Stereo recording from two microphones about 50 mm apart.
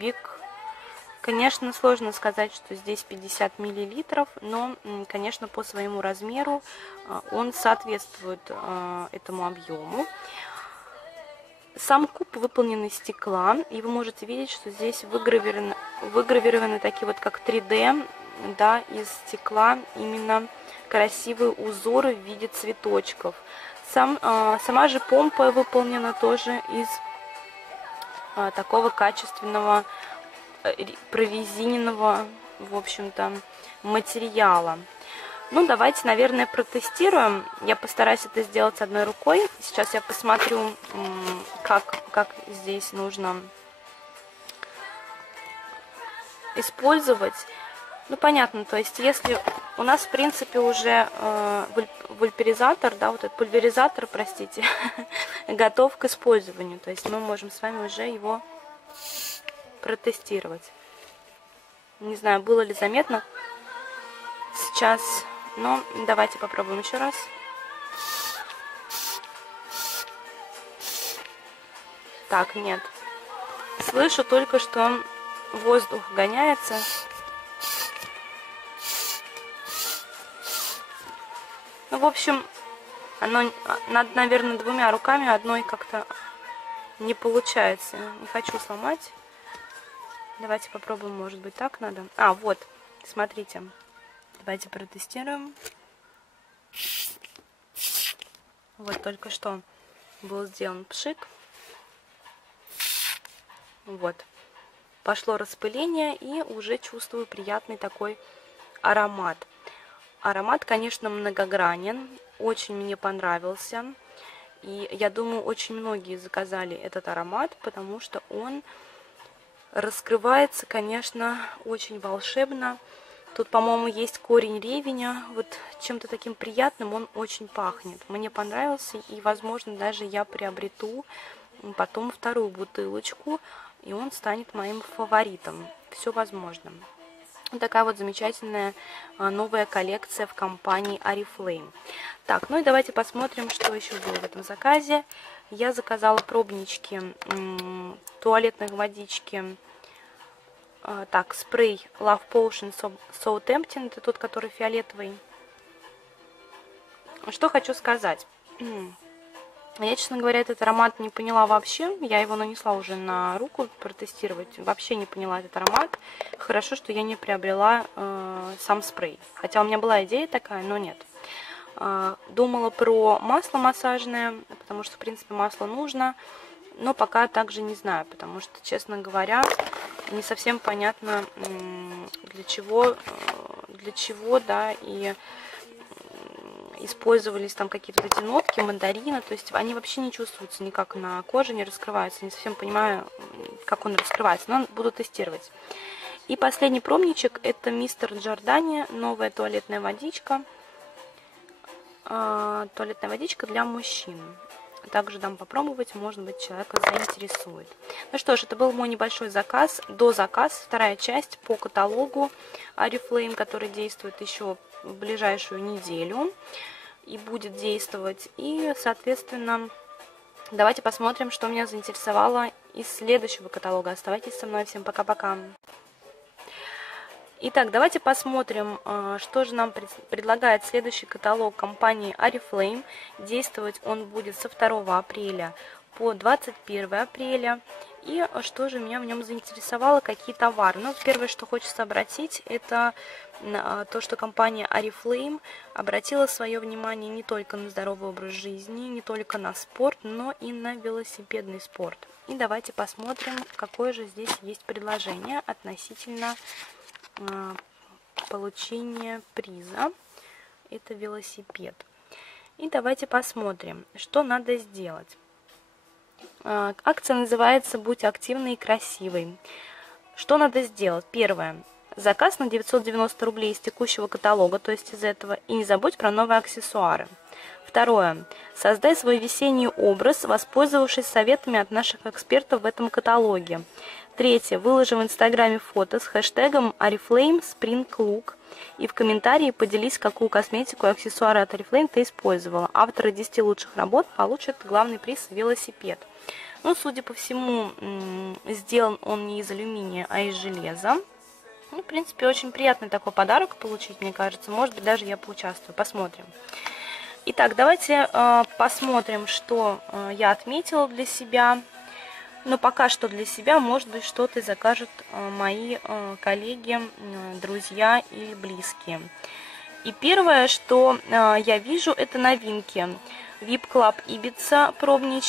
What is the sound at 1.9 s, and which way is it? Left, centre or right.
Speech, right.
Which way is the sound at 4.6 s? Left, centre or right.
Centre.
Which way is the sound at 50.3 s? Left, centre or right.
Centre.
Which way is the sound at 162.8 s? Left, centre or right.
Centre.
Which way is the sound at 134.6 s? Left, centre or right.
Right.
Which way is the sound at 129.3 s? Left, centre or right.
Centre.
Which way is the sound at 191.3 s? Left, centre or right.
Centre.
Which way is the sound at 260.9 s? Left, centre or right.
Centre.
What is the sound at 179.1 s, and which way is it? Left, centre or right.
Speech, right.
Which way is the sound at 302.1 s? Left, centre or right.
Centre.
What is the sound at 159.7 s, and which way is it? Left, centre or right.
Speech, centre.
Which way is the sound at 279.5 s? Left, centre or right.
Centre.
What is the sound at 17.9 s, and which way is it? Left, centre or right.
Speech, centre.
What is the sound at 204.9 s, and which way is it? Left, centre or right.
Speech, centre.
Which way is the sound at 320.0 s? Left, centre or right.
Centre.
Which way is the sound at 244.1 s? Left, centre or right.
Centre.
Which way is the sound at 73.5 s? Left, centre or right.
Centre.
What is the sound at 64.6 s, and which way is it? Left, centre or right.
Music, centre.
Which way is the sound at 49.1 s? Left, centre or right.
Right.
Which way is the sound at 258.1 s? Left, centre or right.
Right.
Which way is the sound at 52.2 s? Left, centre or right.
Centre.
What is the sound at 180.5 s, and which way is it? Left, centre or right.
Speech, centre.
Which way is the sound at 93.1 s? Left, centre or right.
Centre.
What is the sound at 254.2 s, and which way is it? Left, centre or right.
Speech, right.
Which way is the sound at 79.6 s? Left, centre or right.
Centre.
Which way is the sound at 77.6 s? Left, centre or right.
Centre.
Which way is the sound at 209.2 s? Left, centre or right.
Centre.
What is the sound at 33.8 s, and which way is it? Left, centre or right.
Speech, centre.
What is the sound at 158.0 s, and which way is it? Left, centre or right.
Music, centre.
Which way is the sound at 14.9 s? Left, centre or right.
Centre.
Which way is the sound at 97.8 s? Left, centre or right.
Centre.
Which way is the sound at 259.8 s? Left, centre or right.
Right.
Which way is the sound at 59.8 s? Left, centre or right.
Centre.